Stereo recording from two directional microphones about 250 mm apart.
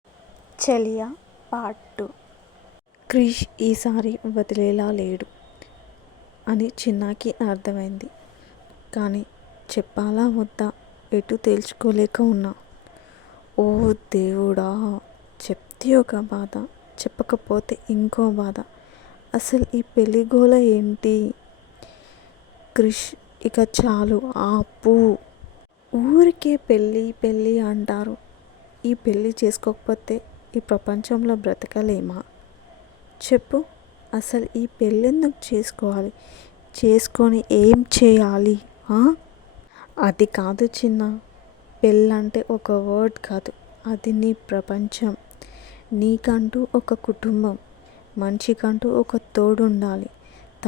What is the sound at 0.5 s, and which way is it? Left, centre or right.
Speech, centre.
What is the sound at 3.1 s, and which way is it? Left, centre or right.
A woman's voice, left.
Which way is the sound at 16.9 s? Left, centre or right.
Left.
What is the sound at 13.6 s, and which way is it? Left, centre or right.
A woman's voice, left.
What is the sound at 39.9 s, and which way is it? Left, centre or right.
Speech, left.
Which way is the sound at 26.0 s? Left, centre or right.
Left.